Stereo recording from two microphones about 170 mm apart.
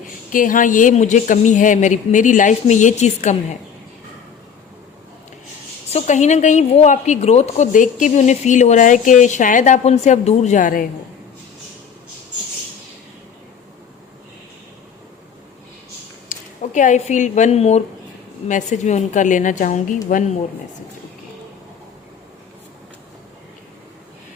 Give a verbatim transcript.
कि हाँ ये मुझे कमी है, मेरी मेरी लाइफ में ये चीज़ कम है। सो so, कहीं ना कहीं वो आपकी ग्रोथ को देख के भी उन्हें फील हो रहा है कि शायद आप उनसे अब दूर जा रहे हो। Okay, I feel one more message में उनका लेना चाहूँगी, वन मोर मैसेज।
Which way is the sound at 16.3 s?
45° left (ahead or behind).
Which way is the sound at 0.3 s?
50° left (ahead or behind).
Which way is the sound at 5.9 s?
45° left (ahead or behind).